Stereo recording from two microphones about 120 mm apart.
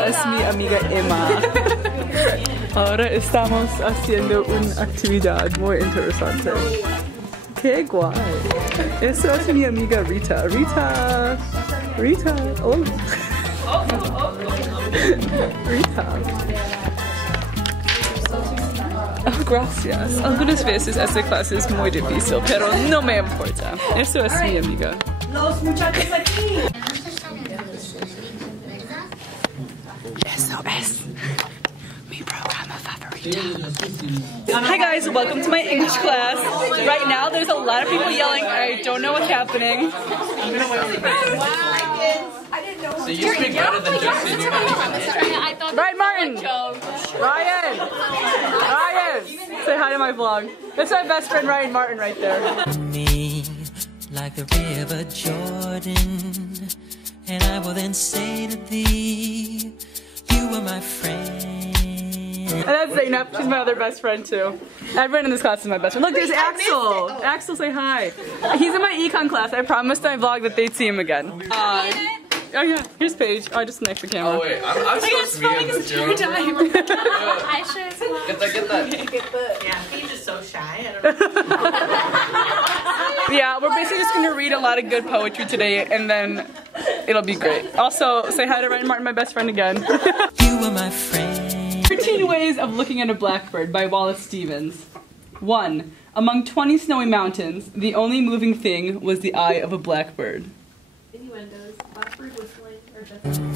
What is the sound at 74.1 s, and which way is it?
A woman's voice, 5° left (ahead or behind).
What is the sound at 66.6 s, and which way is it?
A woman's voice, 5° right (ahead or behind).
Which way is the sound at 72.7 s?
40° right (ahead or behind).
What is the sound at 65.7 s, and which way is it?
Speech, 30° right (ahead or behind).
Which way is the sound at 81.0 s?
10° right (ahead or behind).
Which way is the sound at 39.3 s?
20° left (ahead or behind).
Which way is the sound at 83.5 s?
20° right (ahead or behind).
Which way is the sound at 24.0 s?
50° right (ahead or behind).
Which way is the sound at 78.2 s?
5° left (ahead or behind).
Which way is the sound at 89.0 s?
10° right (ahead or behind).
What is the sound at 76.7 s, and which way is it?
A woman's voice, 10° right (ahead or behind).